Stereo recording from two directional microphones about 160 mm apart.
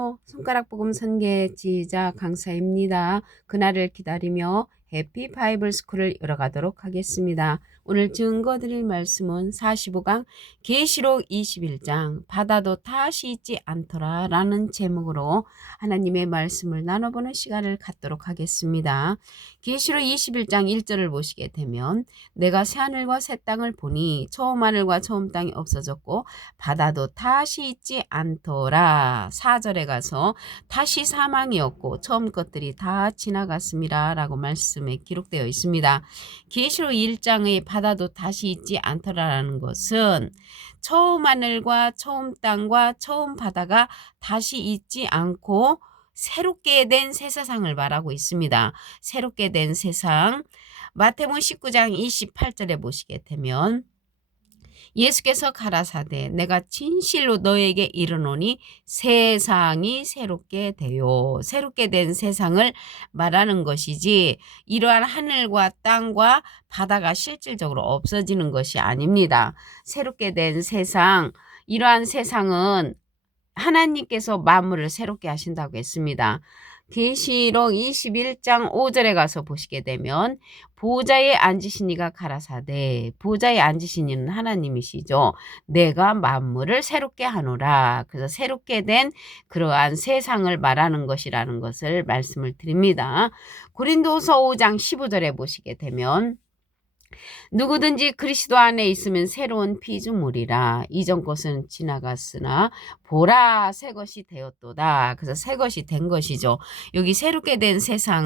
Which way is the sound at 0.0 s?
15° right (ahead or behind).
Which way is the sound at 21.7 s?
25° right (ahead or behind).